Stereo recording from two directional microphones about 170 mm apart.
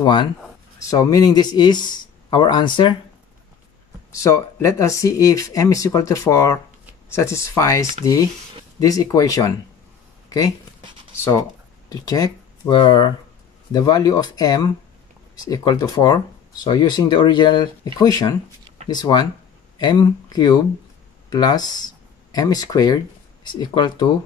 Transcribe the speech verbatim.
one. So meaning this is our answer. So let us see if m is equal to four satisfies the this equation. Okay, so to check where the value of m is equal to four, so using the original equation, this one, m cubed plus m squared is equal to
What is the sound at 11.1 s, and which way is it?
Speech, 20° left (ahead or behind).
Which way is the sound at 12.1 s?
25° left (ahead or behind).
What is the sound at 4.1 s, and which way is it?
Speech, 20° left (ahead or behind).